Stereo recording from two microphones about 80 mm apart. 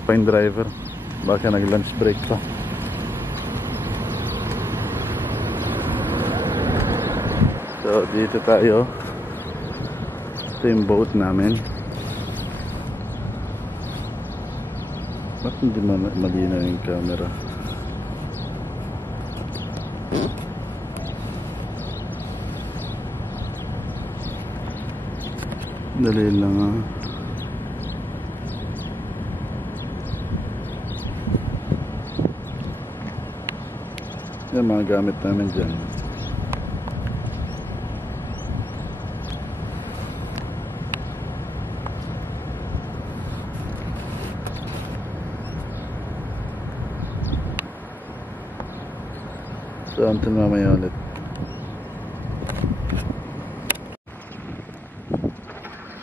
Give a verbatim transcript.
pa yung driver, baka nag lunch break pa. So dito tayo, ito yung boat namin. Ba't hindi malinaw yung camera? Dali lang ah. Yan mga gamit namin dyan. So until mamaya ulit.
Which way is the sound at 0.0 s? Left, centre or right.
Left.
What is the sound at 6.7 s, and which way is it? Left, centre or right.
Vehicle, right.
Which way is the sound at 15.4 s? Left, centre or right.
Left.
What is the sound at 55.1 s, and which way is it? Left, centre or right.
Wind, left.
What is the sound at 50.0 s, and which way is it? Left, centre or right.
Speech, left.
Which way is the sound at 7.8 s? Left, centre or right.
Left.